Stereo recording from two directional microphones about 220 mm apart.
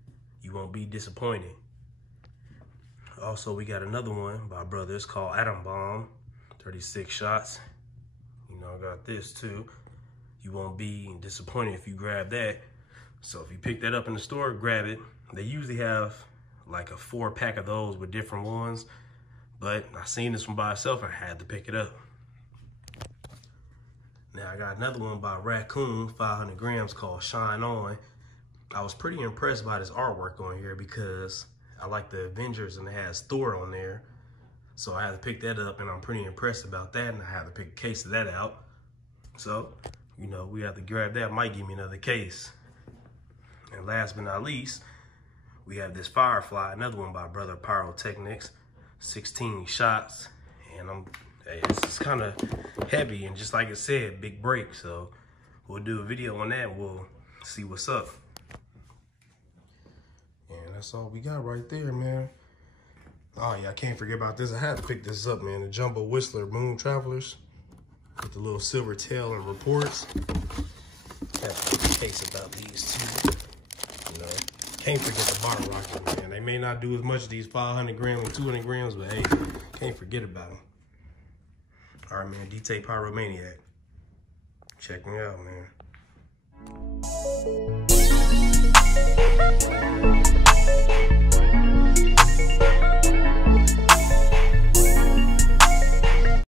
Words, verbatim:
You won't be disappointed. Also, we got another one by brothers called Atom Bomb, thirty-six shots. You know, I got this too. You won't be disappointed if you grab that. So if you pick that up in the store, grab it. They usually have like a four pack of those with different ones, but I seen this one by itself and I had to pick it up. Now I got another one by Raccoon, five hundred grams, called Shine On. I was pretty impressed by this artwork on here because I like the Avengers and it has Thor on there. So I had to pick that up and I'm pretty impressed about that, and I had to pick a case of that out. So, you know, we have to grab that, might give me another case. And last but not least, we have this Firefly, another one by Brother Pyrotechnics, sixteen shots. And I'm, hey, this is kind of heavy, and just like it said, big break. So we'll do a video on that. We'll see what's up. And that's all we got right there, man. Oh yeah, I can't forget about this. I had to pick this up, man. The Jumbo Whistler Moon Travelers with the little silver tail and reports. I have to make a case about these two. You know, can't forget the bottle rocket, man. They may not do as much as these five hundred grams and two hundred grams, but hey, can't forget about them. All right, man, D-Tape Pyromaniac. Check me out, man.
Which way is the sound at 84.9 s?
10° left (ahead or behind).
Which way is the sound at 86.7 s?
Centre (ahead or behind).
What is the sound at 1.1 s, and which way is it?
Speech, centre (ahead or behind).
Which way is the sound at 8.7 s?
15° left (ahead or behind).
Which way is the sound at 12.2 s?
Centre (ahead or behind).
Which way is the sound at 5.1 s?
10° left (ahead or behind).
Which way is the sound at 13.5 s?
Centre (ahead or behind).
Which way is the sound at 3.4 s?
10° left (ahead or behind).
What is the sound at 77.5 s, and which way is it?
Speech, 20° left (ahead or behind).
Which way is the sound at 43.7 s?
5° left (ahead or behind).